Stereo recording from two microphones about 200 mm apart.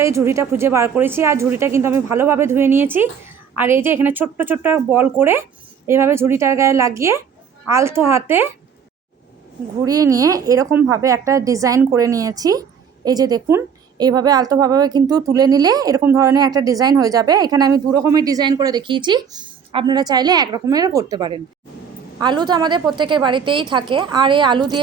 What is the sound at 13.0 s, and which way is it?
A woman's voice, 20° right (ahead or behind).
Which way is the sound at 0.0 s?
15° right (ahead or behind).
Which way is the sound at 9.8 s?
15° right (ahead or behind).